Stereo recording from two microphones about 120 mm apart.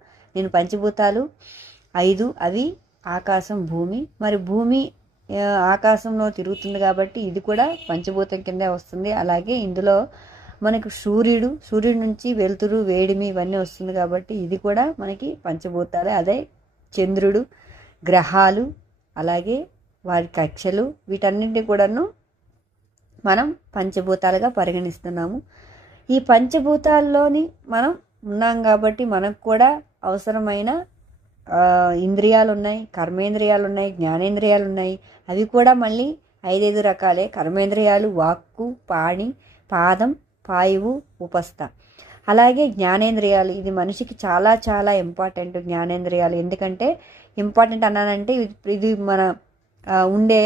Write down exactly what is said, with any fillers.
నేను పంచభూతాలు ఐదు, అవి ఆకాశం, భూమి. మరి భూమి ఆకాశంలో తిరుగుతుంది కాబట్టి ఇది కూడా పంచభూతం కిందే వస్తుంది. అలాగే ఇందులో మనకు సూర్యుడు సూర్యుడి నుంచి వెలుతురు, వేడిమి ఇవన్నీ వస్తుంది కాబట్టి ఇది కూడా మనకి పంచభూతాలే. అదే చంద్రుడు, గ్రహాలు, అలాగే వారి కక్షలు, వీటన్నింటి కూడాను మనం పంచభూతాలుగా పరిగణిస్తున్నాము. ఈ పంచభూతాల్లోని మనం ఉన్నాం కాబట్టి మనకు కూడా అవసరమైన ఇంద్రియాలు ఉన్నాయి, కర్మేంద్రియాలు ఉన్నాయి, జ్ఞానేంద్రియాలు ఉన్నాయి. అవి కూడా మళ్ళీ ఐదైదు రకాలే. కర్మేంద్రియాలు వాక్కు, పాణి, పాదం, పాయువు, ఉపస్థ. అలాగే జ్ఞానేంద్రియాలు, ఇది మనిషికి చాలా చాలా ఇంపార్టెంట్ జ్ఞానేంద్రియాలు. ఎందుకంటే ఇంపార్టెంట్ అన్నానంటే ఇది మన ఉండే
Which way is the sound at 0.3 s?
25° right (ahead or behind).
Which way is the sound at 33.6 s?
30° right (ahead or behind).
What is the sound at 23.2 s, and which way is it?
A woman's voice, 25° right (ahead or behind).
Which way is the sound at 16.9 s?
25° right (ahead or behind).